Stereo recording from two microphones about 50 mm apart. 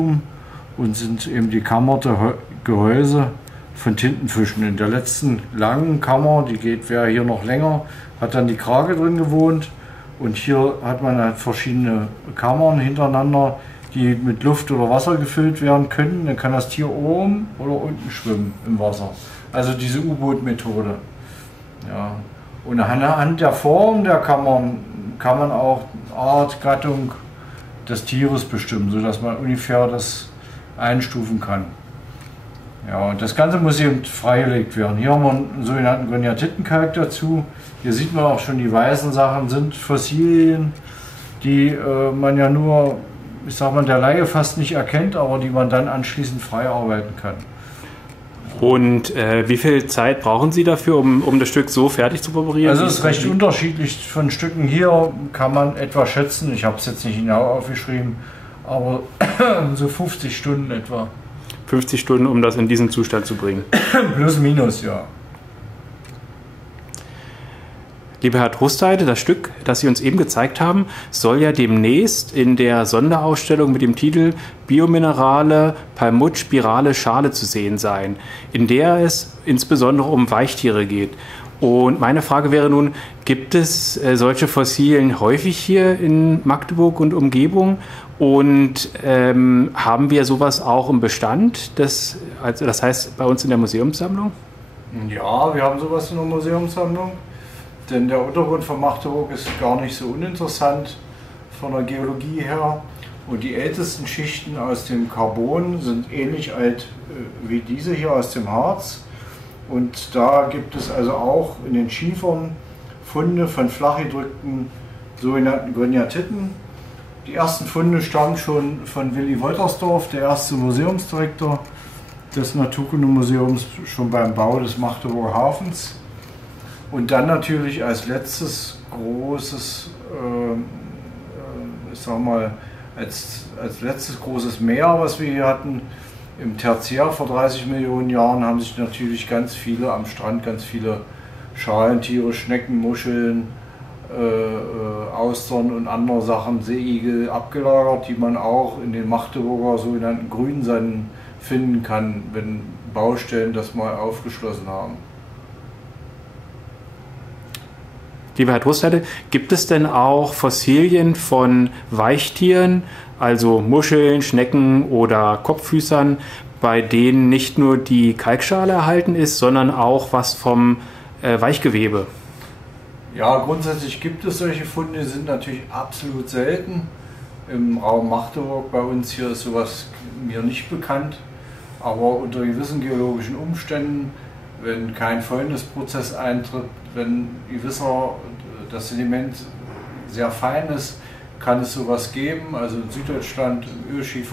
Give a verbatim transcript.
und sind eben die kammerte Gehäuse von Tintenfischen. In der letzten langen Kammer, die geht wer hier noch länger, hat dann die Krake drin gewohnt, und hier hat man halt verschiedene Kammern hintereinander, die mit Luft oder Wasser gefüllt werden können. Dann kann das Tier oben oder unten schwimmen im Wasser. Also diese U-Boot-Methode. Ja. Und anhand der Form der Kammern kann man auch Art, Gattung des Tieres bestimmen, sodass man ungefähr das einstufen kann. Ja, und das Ganze muss eben freigelegt werden. Hier haben wir einen sogenannten Gonjatittenkalk dazu. Hier sieht man auch schon, die weißen Sachen sind Fossilien, die äh, man ja nur, ich sag mal, der Laie fast nicht erkennt, aber die man dann anschließend frei arbeiten kann. Und äh, wie viel Zeit brauchen Sie dafür, um, um das Stück so fertig zu präparieren? Also es ist recht unterschiedlich von Stücken. Hier kann man etwa schätzen, ich habe es jetzt nicht genau aufgeschrieben, aber so fünfzig Stunden etwa. fünfzig Stunden, um das in diesen Zustand zu bringen? Plus minus, ja. Lieber Herr Trosteide, das Stück, das Sie uns eben gezeigt haben, soll ja demnächst in der Sonderausstellung mit dem Titel Biominerale, Perlmutt, Spirale, Schale zu sehen sein, in der es insbesondere um Weichtiere geht. Und meine Frage wäre nun, gibt es äh, solche Fossilien häufig hier in Magdeburg und Umgebung? Und ähm, haben wir sowas auch im Bestand, das, also das heißt bei uns in der Museumssammlung? Ja, wir haben sowas in der Museumssammlung. Denn der Untergrund von Magdeburg ist gar nicht so uninteressant von der Geologie her. Und die ältesten Schichten aus dem Carbon sind ähnlich alt äh, wie diese hier aus dem Harz. Und da gibt es also auch in den Schiefern Funde von flachgedrückten sogenannten Gonjatiten. Die ersten Funde stammen schon von Willi Woltersdorf, der erste Museumsdirektor des Naturkundemuseums, schon beim Bau des Magdeburger Hafens. Und dann natürlich als letztes großes, äh, ich sag mal, als, als letztes großes Meer, was wir hier hatten, im Tertiär vor dreißig Millionen Jahren, haben sich natürlich ganz viele am Strand, ganz viele Schalentiere, Schnecken, Muscheln, äh, Austern und andere Sachen, Seeigel abgelagert, die man auch in den Magdeburger sogenannten Grünsanden finden kann, wenn Baustellen das mal aufgeschlossen haben. Lieber Herr Trosteide, gibt es denn auch Fossilien von Weichtieren, also Muscheln, Schnecken oder Kopffüßern, bei denen nicht nur die Kalkschale erhalten ist, sondern auch was vom äh, Weichgewebe? Ja, grundsätzlich gibt es solche Funde, die sind natürlich absolut selten. Im Raum Magdeburg bei uns hier ist sowas mir nicht bekannt, aber unter gewissen geologischen Umständen, wenn kein Fäulnisprozess eintritt, wenn gewisser das Sediment sehr fein ist, kann es sowas geben. Also in Süddeutschland, im Ölschiefer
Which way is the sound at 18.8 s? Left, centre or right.
Centre.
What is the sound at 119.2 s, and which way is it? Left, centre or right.
Speech, left.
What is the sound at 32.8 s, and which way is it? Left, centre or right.
Speech, left.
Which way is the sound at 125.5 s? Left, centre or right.
Centre.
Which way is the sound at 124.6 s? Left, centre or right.
Left.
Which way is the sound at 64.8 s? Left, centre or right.
Centre.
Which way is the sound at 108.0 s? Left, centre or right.
Centre.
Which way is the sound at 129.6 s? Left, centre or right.
Centre.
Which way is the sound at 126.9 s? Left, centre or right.
Centre.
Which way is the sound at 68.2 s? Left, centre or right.
Centre.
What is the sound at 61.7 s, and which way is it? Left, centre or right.
Speech, centre.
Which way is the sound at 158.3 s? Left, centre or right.
Centre.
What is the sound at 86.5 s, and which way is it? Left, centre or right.
Speech, centre.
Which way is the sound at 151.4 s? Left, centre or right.
Centre.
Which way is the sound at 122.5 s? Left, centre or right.
Left.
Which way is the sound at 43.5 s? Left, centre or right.
Left.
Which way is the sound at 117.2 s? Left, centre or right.
Centre.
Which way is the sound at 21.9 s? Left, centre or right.
Centre.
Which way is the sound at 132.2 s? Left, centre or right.
Centre.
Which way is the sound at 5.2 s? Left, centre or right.
Left.